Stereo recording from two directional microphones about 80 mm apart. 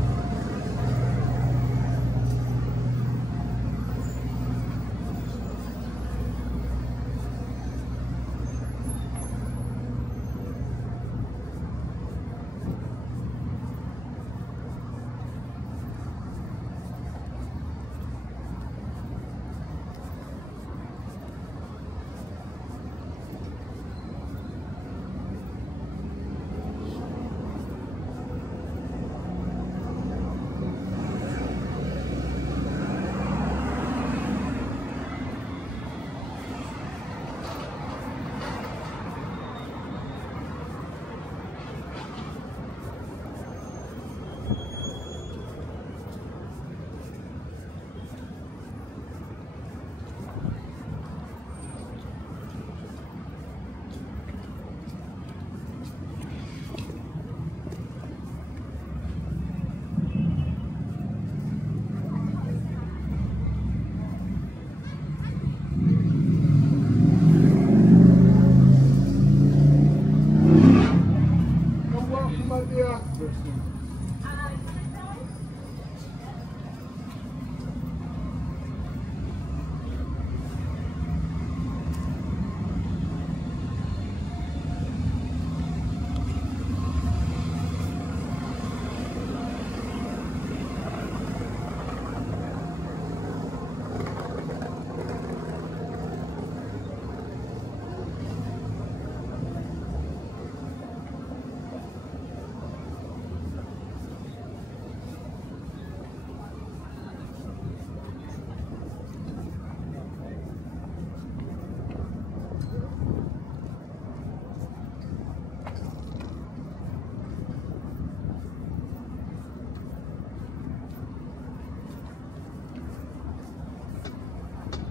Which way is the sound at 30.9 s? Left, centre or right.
Right.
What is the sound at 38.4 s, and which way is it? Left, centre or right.
Music, centre.